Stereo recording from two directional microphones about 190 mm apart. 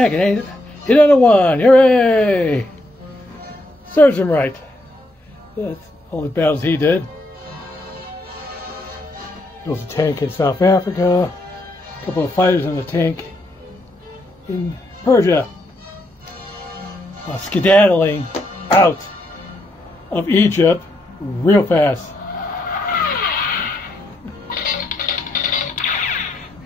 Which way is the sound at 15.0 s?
15° left (ahead or behind).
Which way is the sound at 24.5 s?
45° left (ahead or behind).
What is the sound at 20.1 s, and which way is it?
Speech, 10° left (ahead or behind).